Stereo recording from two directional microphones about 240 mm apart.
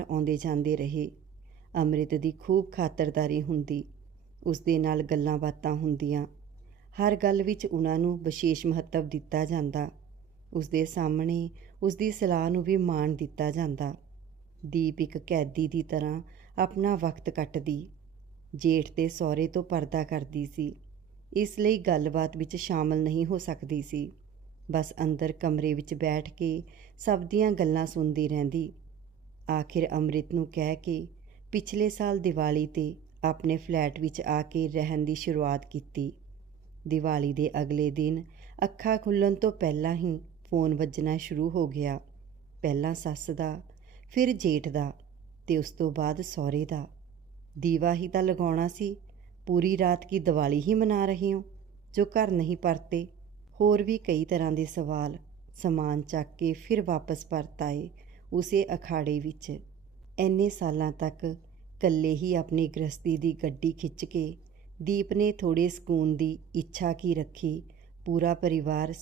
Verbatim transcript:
ਆਉਂਦੇ ਜਾਂਦੇ ਰਹੇ। ਅੰਮ੍ਰਿਤ ਦੀ ਖੂਬ ਖਾਤਰਦਾਰੀ ਹੁੰਦੀ, ਉਸ ਦੇ ਨਾਲ ਗੱਲਾਂ ਬਾਤਾਂ ਹੁੰਦੀਆਂ। ਹਰ ਗੱਲ ਵਿੱਚ ਉਹਨਾਂ ਨੂੰ ਵਿਸ਼ੇਸ਼ ਮਹੱਤਵ ਦਿੱਤਾ ਜਾਂਦਾ। ਉਸ ਦੇ ਸਾਹਮਣੇ ਉਸ ਦੀ ਸਲਾਹ ਨੂੰ ਵੀ ਮਾਣ ਦਿੱਤਾ ਜਾਂਦਾ। ਦੀਪ ਇੱਕ ਕੈਦੀ ਦੀ ਤਰ੍ਹਾਂ ਆਪਣਾ ਵਕਤ ਕੱਟਦੀ, ਜੇਠ ਤੇ ਸਹੁਰੇ ਤੋਂ ਪਰਦਾ ਕਰਦੀ ਸੀ, ਇਸ ਲਈ ਗੱਲਬਾਤ ਵਿੱਚ ਸ਼ਾਮਲ ਨਹੀਂ ਹੋ ਸਕਦੀ ਸੀ। ਬਸ ਅੰਦਰ ਕਮਰੇ ਵਿੱਚ ਬੈਠ ਕੇ ਸਭ ਦੀਆਂ ਗੱਲਾਂ ਸੁਣਦੀ ਰਹਿੰਦੀ। ਆਖਿਰ ਅੰਮ੍ਰਿਤ ਨੂੰ ਕਹਿ ਕੇ ਪਿਛਲੇ ਸਾਲ ਦੀਵਾਲੀ 'ਤੇ ਆਪਣੇ ਫਲੈਟ ਵਿੱਚ ਆ ਕੇ ਰਹਿਣ ਦੀ ਸ਼ੁਰੂਆਤ ਕੀਤੀ। ਦੀਵਾਲੀ ਦੇ ਅਗਲੇ ਦਿਨ ਅੱਖਾਂ ਖੁੱਲ੍ਹਣ ਤੋਂ ਪਹਿਲਾਂ ਹੀ ਫੋਨ ਵੱਜਣਾ ਸ਼ੁਰੂ ਹੋ ਗਿਆ। ਪਹਿਲਾਂ ਸੱਸ ਦਾ, ਫਿਰ ਜੇਠ ਦਾ ਅਤੇ ਉਸ ਤੋਂ ਬਾਅਦ ਸਹੁਰੇ ਦਾ। ਦੀਵਾ ਹੀ ਤਾਂ ਲਗਾਉਣਾ ਸੀ, ਪੂਰੀ ਰਾਤ ਕੀ ਦੀਵਾਲੀ ਹੀ ਮਨਾ ਰਹੇ ਹੋ ਜੋ ਘਰ ਨਹੀਂ ਪਰਤੇ। ਹੋਰ ਵੀ ਕਈ ਤਰ੍ਹਾਂ ਦੇ ਸਵਾਲ। ਸਮਾਨ ਚੱਕ ਕੇ ਫਿਰ ਵਾਪਸ ਪਰਤ ਆਏ ਉਸੇ ਅਖਾੜੇ ਵਿੱਚ। ਇੰਨੇ ਸਾਲਾਂ ਤੱਕ ਇਕੱਲੇ ਹੀ ਆਪਣੀ ਗ੍ਰਸਤੀ ਦੀ ਗੱਡੀ ਖਿੱਚ ਕੇ ਦੀਪ ਨੇ ਥੋੜ੍ਹੇ ਸਕੂਨ ਦੀ ਇੱਛਾ ਕੀ ਰੱਖੀ। ਪੂਰਾ ਪਰਿਵਾਰ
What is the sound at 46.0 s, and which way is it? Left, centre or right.
A woman's voice, right.